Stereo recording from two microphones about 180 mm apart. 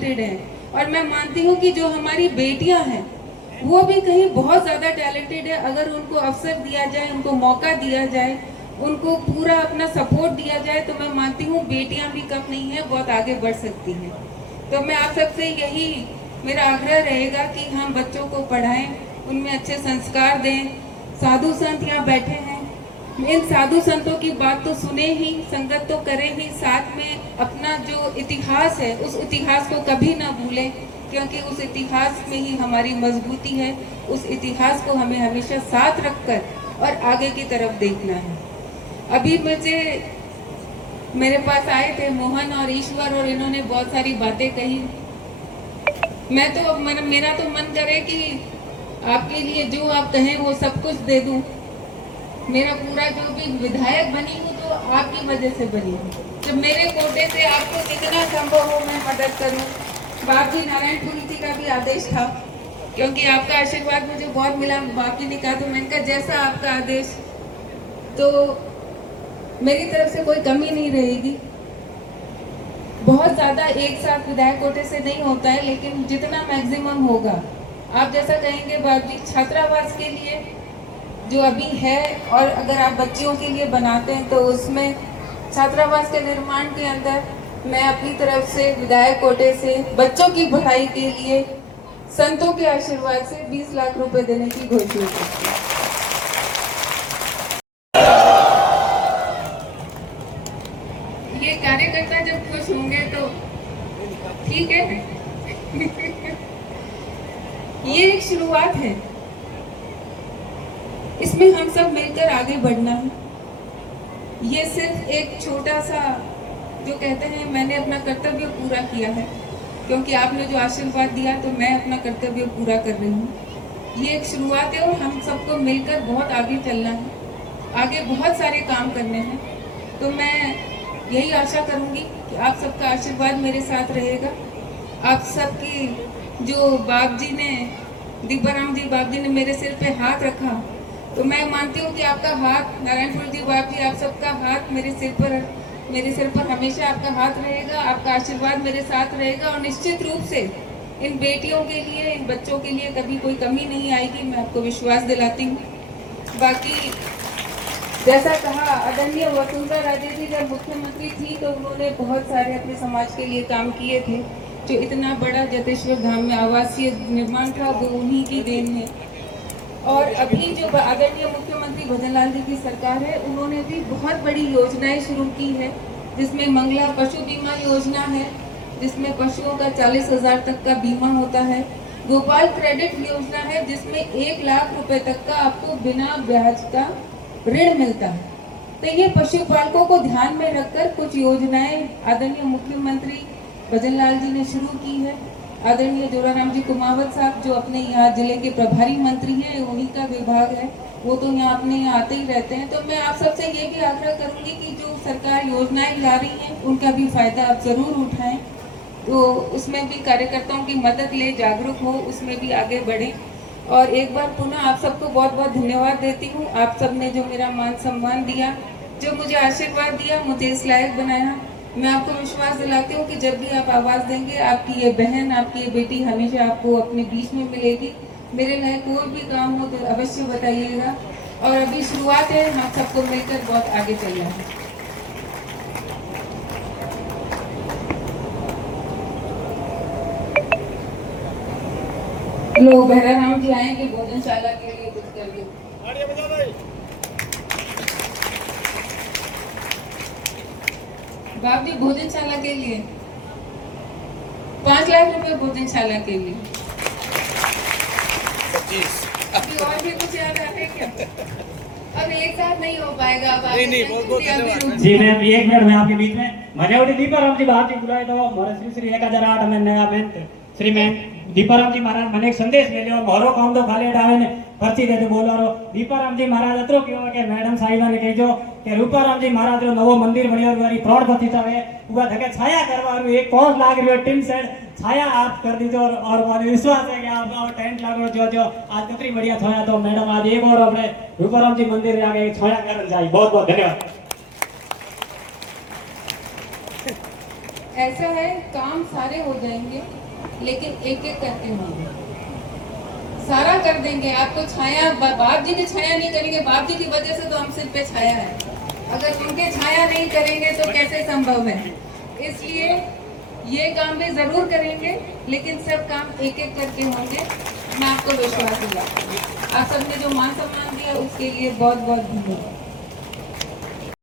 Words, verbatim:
है। और मैं मानती हूँ कि जो हमारी बेटियां हैं वो भी कहीं बहुत ज़्यादा टैलेंटेड है। अगर उनको अवसर दिया जाए, उनको मौका दिया जाए, उनको पूरा अपना सपोर्ट दिया जाए तो मैं मानती हूँ बेटियां भी कम नहीं है, बहुत आगे बढ़ सकती हैं। तो मैं आप सबसे यही मेरा आग्रह रहेगा कि हम बच्चों को पढ़ाएं, उनमें अच्छे संस्कार दें। साधु संत यहाँ बैठे हैं, इन साधु संतों की बात तो सुने ही, संगत तो करें ही, साथ में अपना जो इतिहास है उस इतिहास को कभी ना भूलें, क्योंकि उस इतिहास में ही हमारी मजबूती है। उस इतिहास को हमें हमेशा साथ रखकर और आगे की तरफ देखना है। अभी मुझे मेरे पास आए थे मोहन और ईश्वर और इन्होंने बहुत सारी बातें कही। मैं तो मेरा तो मन करे कि आपके लिए जो आप कहें वो सब कुछ दे दूं। मेरा पूरा जो भी विधायक बनी हूँ तो आपकी वजह से बनी हूँ। जब मेरे कोटे से आपको जितना संभव हो मैं मदद करूँ। बाप जी नारायणपुरी जी का भी आदेश था, क्योंकि आपका आशीर्वाद मुझे बहुत मिला। बाप जी ने कहा तो मैंने कहा जैसा आपका आदेश, तो मेरी तरफ से कोई कमी नहीं रहेगी। बहुत ज़्यादा एक साथ विधायक कोटे से नहीं होता है, लेकिन जितना मैक्सिमम होगा आप जैसा कहेंगे। बाप जी छात्रावास के लिए जो अभी है, और अगर आप बच्चियों के लिए बनाते हैं तो उसमें छात्रावास के निर्माण के अंदर मैं अपनी तरफ से विधायक कोटे से बच्चों की पढ़ाई के लिए संतों के आशीर्वाद से बीस लाख रुपए देने की घोषणा करती हूँ। ये कार्यकर्ता जब खुश होंगे तो ठीक है। ये एक शुरुआत है, इसमें हम सब मिलकर आगे बढ़ना है। ये सिर्फ एक छोटा सा जो कहते हैं मैंने अपना कर्तव्य पूरा किया है, क्योंकि आपने जो आशीर्वाद दिया तो मैं अपना कर्तव्य पूरा कर रही हूँ। ये एक शुरुआत है और हम सबको मिलकर बहुत आगे चलना है, आगे बहुत सारे काम करने हैं। तो मैं यही आशा करूँगी कि आप सबका आशीर्वाद मेरे साथ रहेगा। आप सबकी जो बाप जी ने, दिब्बाराम जी बाप जी ने मेरे सिर पे हाथ रखा, तो मैं मानती हूँ कि आपका हाथ, नारायणपुर जी बाप जी, आप सबका हाथ मेरे सिर पर मेरे सिर पर हमेशा आपका हाथ रहेगा, आपका आशीर्वाद मेरे साथ रहेगा। और निश्चित रूप से इन बेटियों के लिए, इन बच्चों के लिए कभी कोई कमी नहीं आएगी, मैं आपको विश्वास दिलाती हूँ। बाकी जैसा कहा आदरणीय वसुंधरा राजे जी जब मुख्यमंत्री थी तो उन्होंने बहुत सारे अपने समाज के लिए काम किए थे। जो इतना बड़ा जटेश्वर धाम में आवासीय निर्माण था वो उन्हीं की देन है। और अभी जो आदरणीय मुख्यमंत्री भजनलाल जी की सरकार है, उन्होंने भी बहुत बड़ी योजनाएं शुरू की है, जिसमें मंगला पशु बीमा योजना है, जिसमें पशुओं का चालीस हजार तक का बीमा होता है। गोपाल क्रेडिट योजना है, जिसमें एक लाख रुपए तक का आपको बिना ब्याज का ऋण मिलता है। तो ये पशुपालकों को ध्यान में रखकर कुछ योजनाएं आदरणीय मुख्यमंत्री भजनलाल जी ने शुरू की है। आदरणीय जोराराम जी कुमावत साहब जो अपने यहाँ जिले के प्रभारी मंत्री हैं, उन्हीं का विभाग है, वो तो यहाँ अपने यहाँ आते ही रहते हैं। तो मैं आप सबसे ये भी आग्रह करूँगी कि जो सरकार योजनाएं ला रही हैं, उनका भी फायदा आप जरूर उठाएं। तो उसमें भी कार्यकर्ताओं की मदद ले, जागरूक हो, उसमें भी आगे बढ़ें। और एक बार पुनः आप सबको बहुत बहुत धन्यवाद देती हूँ। आप सब ने जो मेरा मान सम्मान दिया, जो मुझे आशीर्वाद दिया, मुझे इस लायक बनाया। मैं आपको विश्वास दिलाती हूँ कि जब भी आप आवाज़ देंगे, आपकी ये बहन, आपकी ये बेटी हमेशा आपको अपने बीच में मिलेगी। मेरे लायक कोई भी काम हो तो अवश्य बताइएगा। और अभी शुरुआत है, हम सबको मिलकर बहुत आगे चलना है। लो बहराराम जी आएंगे भोजनशाला के लिए, कुछ कर दो। बाप जी भोजनशाला के लिए पाँच लाख रुपए भोजनशाला के लिए। अभी और भी कुछ याद आ रहा है क्या? अब एक साथ नहीं हो पाएगा। अब नहीं नहीं बहुत बहुत धन्यवाद जी मैम। एक मिनट में आपके बीच में मजावटी दीपाराम जी बाहर जी बुलाए तो हमारे श्री श्री एक हजार आठ में नया में श्री मैम दीपाराम जी महाराज मैंने एक संदेश ले लियो मारो काम तो खाली डावे ने पर्ची दे दे बोला रो दीपाराम जी महाराज अतरो क्यों के मैडम साहिबा ने कहिजो के रूपाराम जी महाराज रो नवो मंदिर बनियो वाली फ्रॉड प्रतिष्ठा है उवा धके छाया करवारू एक पाँच लाख रुपए टिन सेट छाया आप कर दीजो। और और माने विश्वास है कि आप और टेंट लागो जो जो आज कतरी बढ़िया छाया तो मैडम आज एक और अपने रूपाराम जी मंदिर आगे छाया करन जाई। बहुत बहुत धन्यवाद। ऐसा है काम सारे हो जाएंगे लेकिन एक एक करके होंगे, सारा कर देंगे। आपको छाया बाप जी की छाया नहीं करेंगे, बाप जी की वजह से तो हम सिर पे छाया है, अगर उनके छाया नहीं करेंगे तो कैसे संभव है। इसलिए ये काम भी जरूर करेंगे लेकिन सब काम एक एक करके होंगे। मैं आपको विश्वास दिलाती हूँ। आप सबने जो मान सम्मान दिया उसके लिए बहुत बहुत धन्यवाद।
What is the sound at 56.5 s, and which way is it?
A woman's voice, 70° left (ahead or behind).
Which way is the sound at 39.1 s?
70° left (ahead or behind).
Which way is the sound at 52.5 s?
70° left (ahead or behind).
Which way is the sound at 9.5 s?
65° left (ahead or behind).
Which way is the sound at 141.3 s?
70° left (ahead or behind).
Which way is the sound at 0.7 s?
65° left (ahead or behind).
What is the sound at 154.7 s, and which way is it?
A woman's voice, 70° left (ahead or behind).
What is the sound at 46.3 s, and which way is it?
A woman's voice, 70° left (ahead or behind).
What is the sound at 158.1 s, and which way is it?
A woman's voice, 20° left (ahead or behind).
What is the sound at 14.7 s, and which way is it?
A woman's voice, 65° left (ahead or behind).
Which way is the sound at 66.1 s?
15° left (ahead or behind).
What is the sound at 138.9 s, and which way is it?
A woman's voice, 70° left (ahead or behind).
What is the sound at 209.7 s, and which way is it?
A woman's voice, 65° left (ahead or behind).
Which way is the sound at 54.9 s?
70° left (ahead or behind).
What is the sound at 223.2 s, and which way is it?
A woman's voice, 75° left (ahead or behind).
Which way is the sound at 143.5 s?
65° left (ahead or behind).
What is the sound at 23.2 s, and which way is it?
A woman's voice, 70° left (ahead or behind).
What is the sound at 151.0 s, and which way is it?
A woman's voice, 70° left (ahead or behind).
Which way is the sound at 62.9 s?
65° left (ahead or behind).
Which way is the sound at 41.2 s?
70° left (ahead or behind).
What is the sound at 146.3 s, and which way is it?
A woman's voice, 80° left.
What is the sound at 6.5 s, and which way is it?
A woman's voice, 70° left (ahead or behind).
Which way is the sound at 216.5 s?
70° left (ahead or behind).